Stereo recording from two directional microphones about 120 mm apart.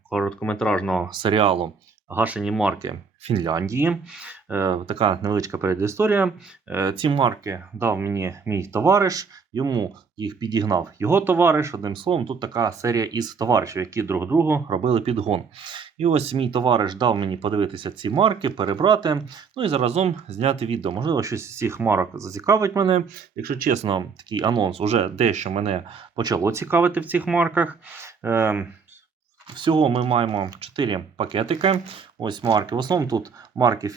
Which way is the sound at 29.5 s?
45° right (ahead or behind).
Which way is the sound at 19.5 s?
55° right (ahead or behind).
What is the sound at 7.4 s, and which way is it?
Speech, 25° right (ahead or behind).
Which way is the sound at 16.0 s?
60° right (ahead or behind).